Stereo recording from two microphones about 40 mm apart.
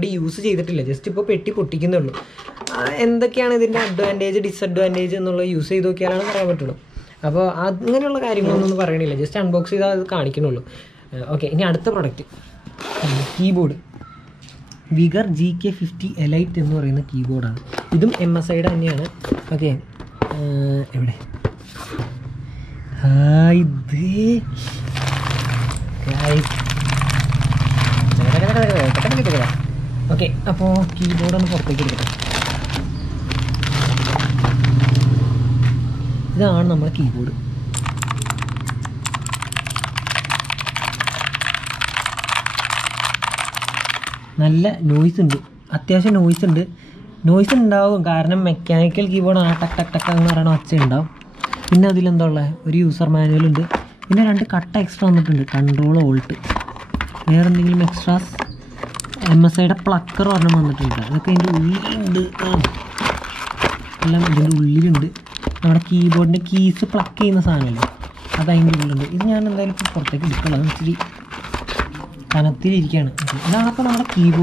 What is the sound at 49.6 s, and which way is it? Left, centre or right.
Speech, left.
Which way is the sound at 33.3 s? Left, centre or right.
Centre.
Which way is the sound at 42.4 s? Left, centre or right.
Left.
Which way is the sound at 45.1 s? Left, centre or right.
Centre.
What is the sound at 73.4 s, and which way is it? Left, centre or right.
Speech, left.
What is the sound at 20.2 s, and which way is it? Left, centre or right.
Fireworks, left.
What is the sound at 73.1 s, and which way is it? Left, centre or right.
Speech, centre.